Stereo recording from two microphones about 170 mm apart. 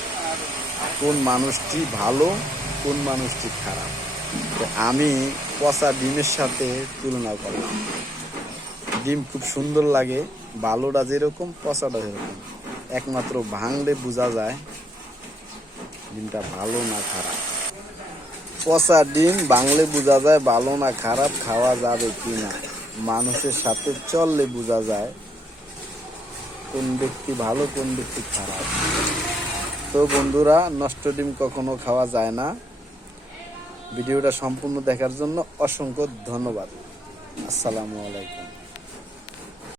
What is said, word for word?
কোন মানুষটি ভালো কোন মানুষটি খারাপ আমি পচা ডিমের সাথে তুলনা করলাম। ডিম খুব সুন্দর লাগে, ভালোটা যেরকম পচাটা যেরকম, একমাত্র ভাঙলে বোঝা যায় ডিমটা ভালো না খারাপ। পচা ডিম ভাঙলে বোঝা যায় ভালো না খারাপ, খাওয়া যাবে কি না। মানুষের সাথে চললে বোঝা যায় কোন ব্যক্তি ভালো কোন ব্যক্তি খারাপ। তো বন্ধুরা, নষ্ট ডিম কখনো খাওয়া যায় না। ভিডিওটা সম্পূর্ণ দেখার জন্য অসংখ্য ধন্যবাদ। আসসালামু আলাইকুম।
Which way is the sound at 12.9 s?
10° right (ahead or behind).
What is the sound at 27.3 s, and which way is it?
Speech, 10° right (ahead or behind).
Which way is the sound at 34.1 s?
15° right (ahead or behind).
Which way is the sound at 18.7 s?
15° right (ahead or behind).